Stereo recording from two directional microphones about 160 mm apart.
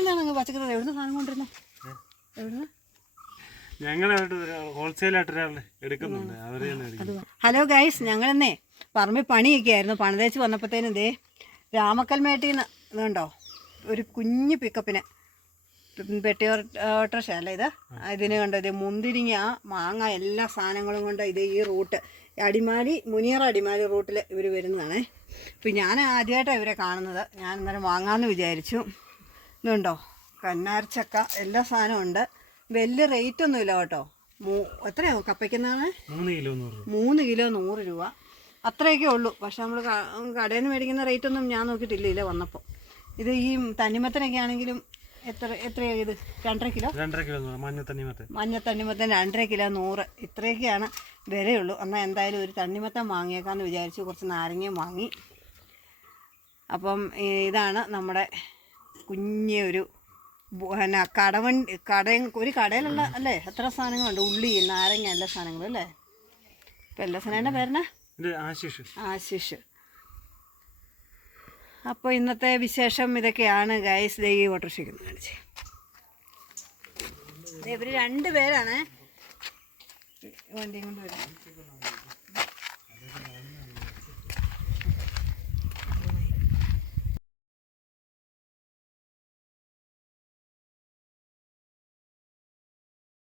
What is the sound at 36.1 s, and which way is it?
Speech, 65° right (ahead or behind).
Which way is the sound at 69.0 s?
30° right (ahead or behind).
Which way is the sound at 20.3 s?
75° right (ahead or behind).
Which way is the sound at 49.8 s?
35° right (ahead or behind).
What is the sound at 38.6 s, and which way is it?
Speech, 40° right (ahead or behind).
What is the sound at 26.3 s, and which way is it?
Speech, 45° right (ahead or behind).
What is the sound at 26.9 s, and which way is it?
Speech, 10° right (ahead or behind).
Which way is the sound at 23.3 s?
35° right (ahead or behind).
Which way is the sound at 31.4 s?
85° right.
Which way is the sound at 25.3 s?
80° right.